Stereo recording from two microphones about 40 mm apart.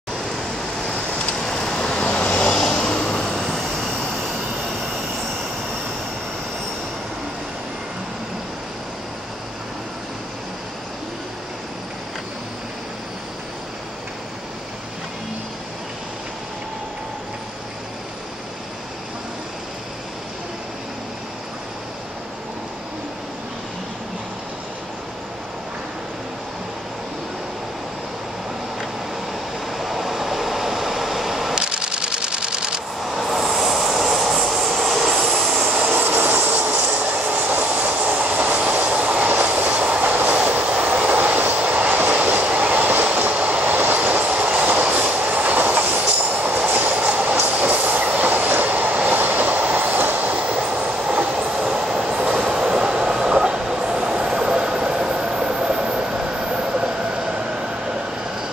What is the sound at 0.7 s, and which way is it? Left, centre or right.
Vehicle, left.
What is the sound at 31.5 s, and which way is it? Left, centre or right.
Camera, right.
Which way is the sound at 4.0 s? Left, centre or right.
Centre.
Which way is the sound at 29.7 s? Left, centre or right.
Centre.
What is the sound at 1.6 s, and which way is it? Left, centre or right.
Vehicle, centre.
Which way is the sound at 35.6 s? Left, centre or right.
Right.